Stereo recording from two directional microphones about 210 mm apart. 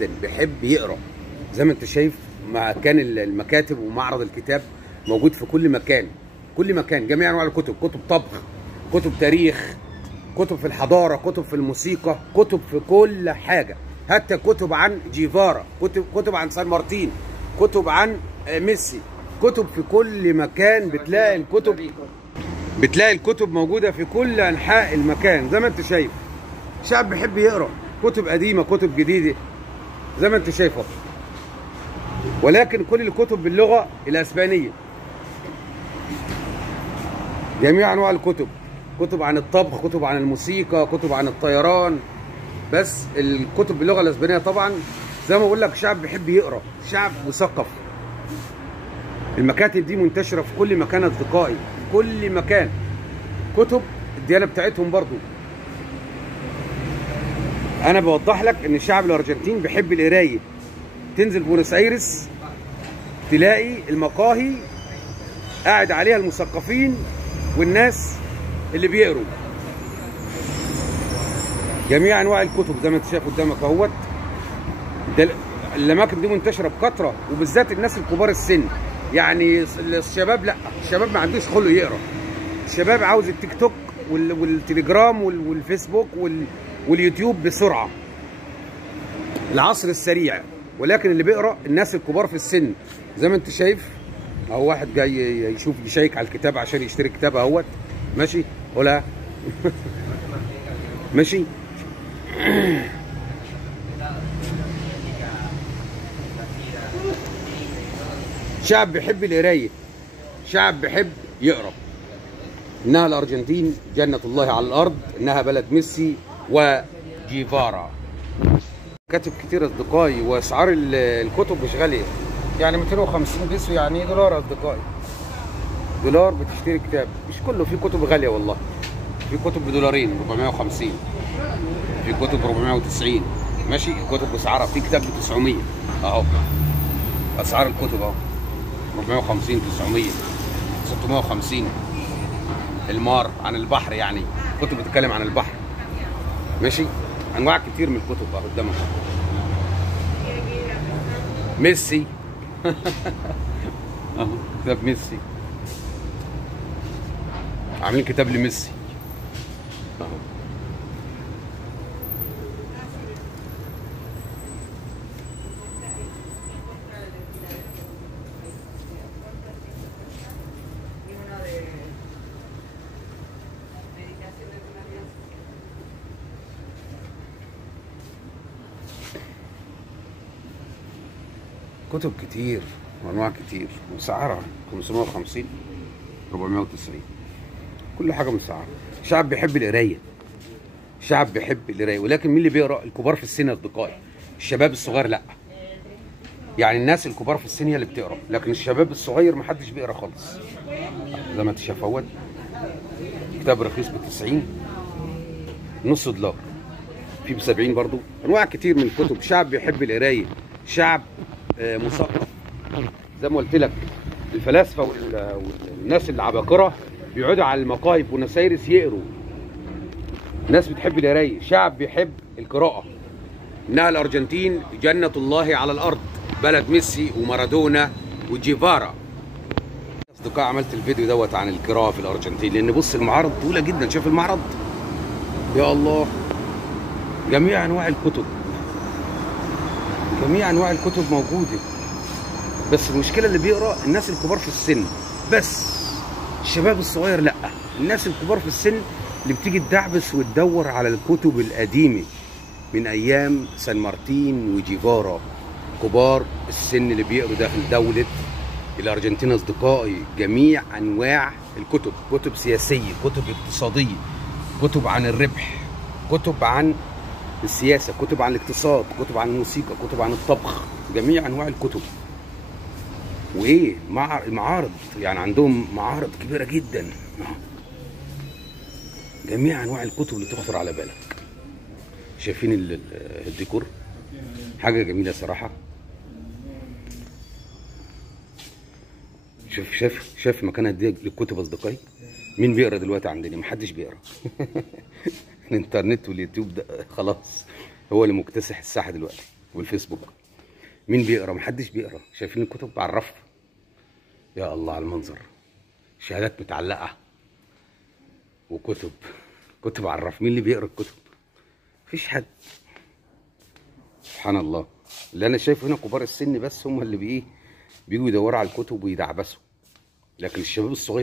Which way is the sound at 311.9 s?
10° right (ahead or behind).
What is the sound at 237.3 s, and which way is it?
Speech, 5° right (ahead or behind).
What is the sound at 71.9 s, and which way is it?
Speech, 10° right (ahead or behind).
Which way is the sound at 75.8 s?
10° right (ahead or behind).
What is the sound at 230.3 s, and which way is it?
Speech, centre (ahead or behind).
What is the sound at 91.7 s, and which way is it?
A man's voice, 15° right (ahead or behind).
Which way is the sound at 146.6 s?
15° right (ahead or behind).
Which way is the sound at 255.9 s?
Centre (ahead or behind).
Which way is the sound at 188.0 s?
10° right (ahead or behind).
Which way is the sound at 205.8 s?
10° right (ahead or behind).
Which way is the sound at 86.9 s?
10° right (ahead or behind).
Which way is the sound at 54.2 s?
10° right (ahead or behind).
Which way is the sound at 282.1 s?
5° right (ahead or behind).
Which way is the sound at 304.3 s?
10° right (ahead or behind).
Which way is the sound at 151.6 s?
10° right (ahead or behind).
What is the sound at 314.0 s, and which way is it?
A man's voice, 5° right (ahead or behind).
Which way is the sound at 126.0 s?
10° right (ahead or behind).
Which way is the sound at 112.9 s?
15° right (ahead or behind).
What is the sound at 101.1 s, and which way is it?
A man's voice, 10° right (ahead or behind).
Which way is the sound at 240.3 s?
5° right (ahead or behind).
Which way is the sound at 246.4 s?
15° right (ahead or behind).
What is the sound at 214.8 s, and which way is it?
A man's voice, centre (ahead or behind).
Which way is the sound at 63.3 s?
10° right (ahead or behind).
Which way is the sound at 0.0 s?
15° right (ahead or behind).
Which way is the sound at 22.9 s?
5° right (ahead or behind).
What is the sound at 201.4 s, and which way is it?
Speech, 5° right (ahead or behind).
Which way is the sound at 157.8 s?
Centre (ahead or behind).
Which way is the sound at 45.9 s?
10° right (ahead or behind).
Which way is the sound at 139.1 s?
5° right (ahead or behind).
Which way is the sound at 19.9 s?
15° right (ahead or behind).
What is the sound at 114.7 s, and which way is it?
Speech, 15° right (ahead or behind).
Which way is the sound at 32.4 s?
15° right (ahead or behind).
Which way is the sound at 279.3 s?
5° right (ahead or behind).